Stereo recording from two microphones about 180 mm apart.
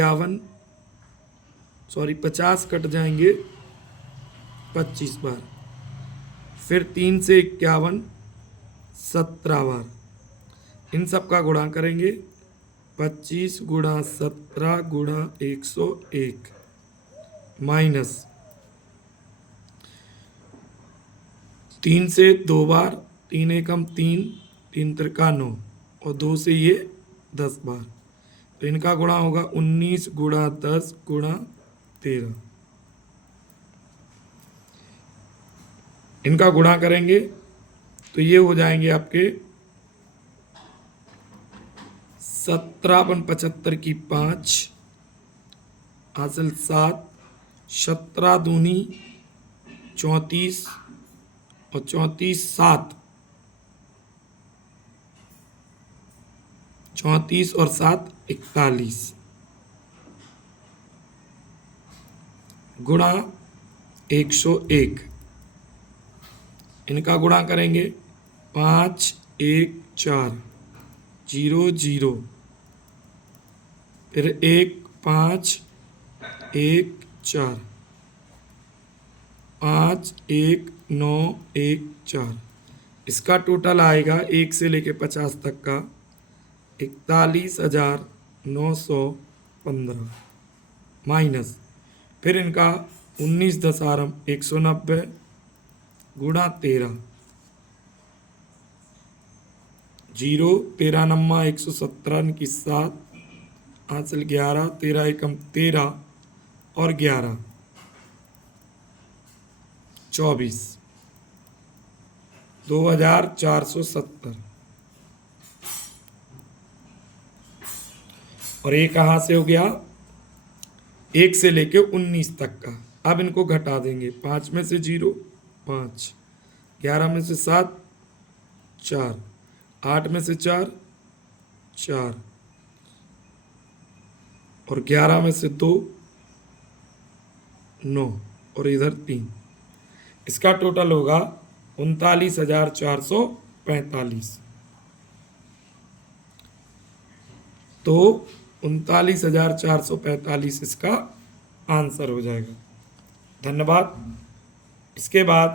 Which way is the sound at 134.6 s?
60° right (ahead or behind).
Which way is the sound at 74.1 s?
55° right (ahead or behind).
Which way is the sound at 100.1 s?
50° right (ahead or behind).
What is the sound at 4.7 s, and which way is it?
Speech, 65° right (ahead or behind).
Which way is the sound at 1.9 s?
60° right (ahead or behind).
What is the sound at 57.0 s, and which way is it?
Speech, 55° right (ahead or behind).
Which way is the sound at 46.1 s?
60° right (ahead or behind).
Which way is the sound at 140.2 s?
45° right (ahead or behind).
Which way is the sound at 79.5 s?
55° right (ahead or behind).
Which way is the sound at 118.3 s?
50° right (ahead or behind).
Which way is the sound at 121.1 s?
55° right (ahead or behind).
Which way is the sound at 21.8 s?
60° right (ahead or behind).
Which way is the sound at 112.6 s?
60° right (ahead or behind).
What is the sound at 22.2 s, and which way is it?
Speech, 55° right (ahead or behind).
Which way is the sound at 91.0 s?
55° right (ahead or behind).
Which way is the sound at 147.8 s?
60° right (ahead or behind).